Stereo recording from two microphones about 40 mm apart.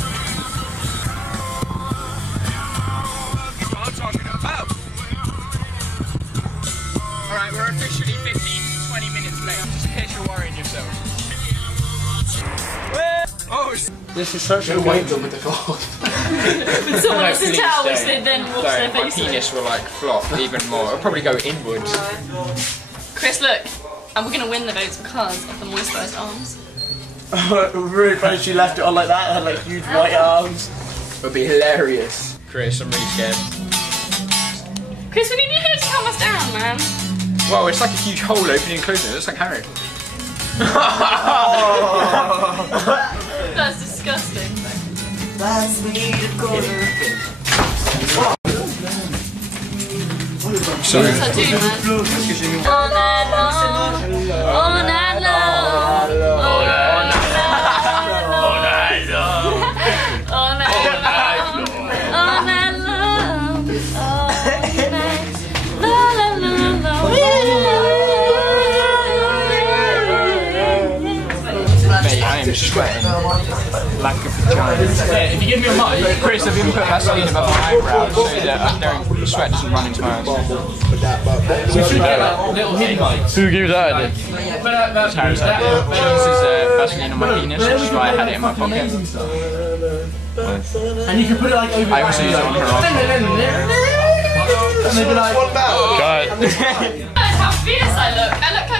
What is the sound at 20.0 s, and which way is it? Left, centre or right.
Speech, centre.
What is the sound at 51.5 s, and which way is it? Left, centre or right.
Music, centre.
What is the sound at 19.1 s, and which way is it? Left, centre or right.
Speech, left.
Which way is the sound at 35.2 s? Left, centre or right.
Left.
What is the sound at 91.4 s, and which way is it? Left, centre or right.
Speech, centre.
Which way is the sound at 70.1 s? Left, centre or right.
Right.